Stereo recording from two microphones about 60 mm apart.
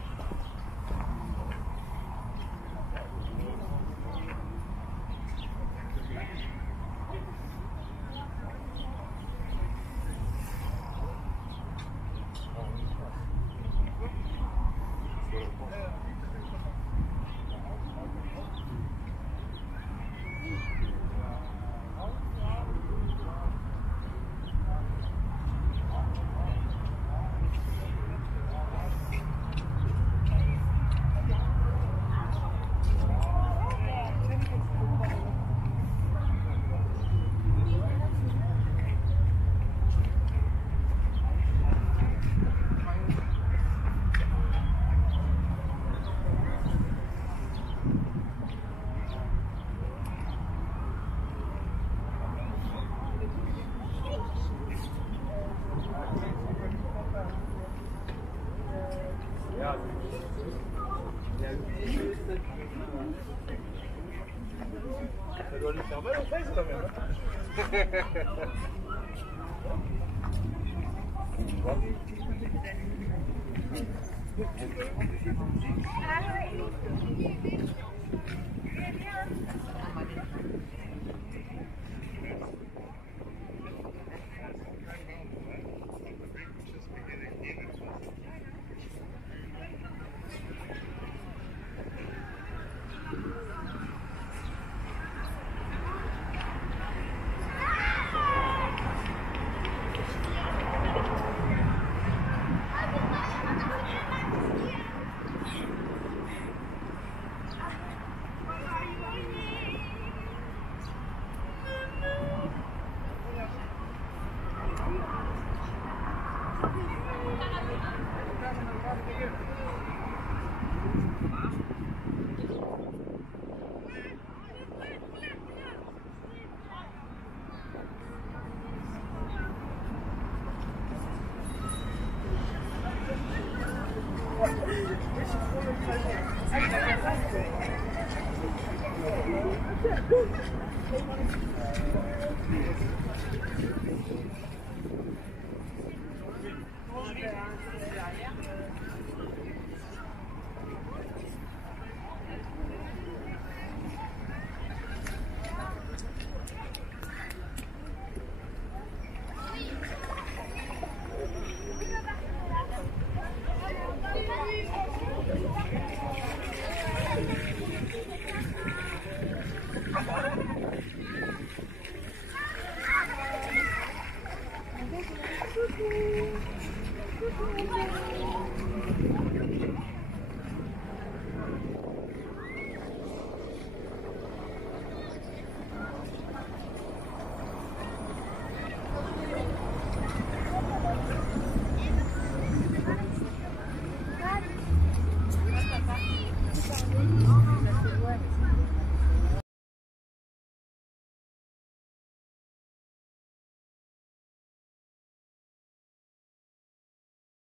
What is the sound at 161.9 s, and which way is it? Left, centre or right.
Hubbub, centre.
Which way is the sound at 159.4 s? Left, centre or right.
Centre.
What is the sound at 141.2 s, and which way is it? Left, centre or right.
Speech, centre.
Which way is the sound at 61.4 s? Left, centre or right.
Centre.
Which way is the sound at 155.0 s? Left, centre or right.
Centre.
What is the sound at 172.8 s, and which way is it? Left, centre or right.
Splash, centre.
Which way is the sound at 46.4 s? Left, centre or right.
Centre.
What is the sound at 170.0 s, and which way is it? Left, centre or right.
Vehicle, right.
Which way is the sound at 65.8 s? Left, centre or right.
Centre.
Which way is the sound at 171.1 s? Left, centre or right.
Right.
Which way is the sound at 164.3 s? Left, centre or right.
Centre.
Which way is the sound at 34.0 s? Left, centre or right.
Centre.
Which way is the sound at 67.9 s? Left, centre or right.
Centre.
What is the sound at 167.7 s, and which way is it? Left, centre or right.
Run, centre.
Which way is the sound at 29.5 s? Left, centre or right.
Centre.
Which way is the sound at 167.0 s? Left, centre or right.
Centre.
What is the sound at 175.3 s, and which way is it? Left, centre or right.
Music, centre.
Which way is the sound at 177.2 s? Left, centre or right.
Centre.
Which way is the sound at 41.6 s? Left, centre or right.
Centre.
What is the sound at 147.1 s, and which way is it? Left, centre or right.
Vehicle, centre.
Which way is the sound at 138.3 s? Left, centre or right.
Centre.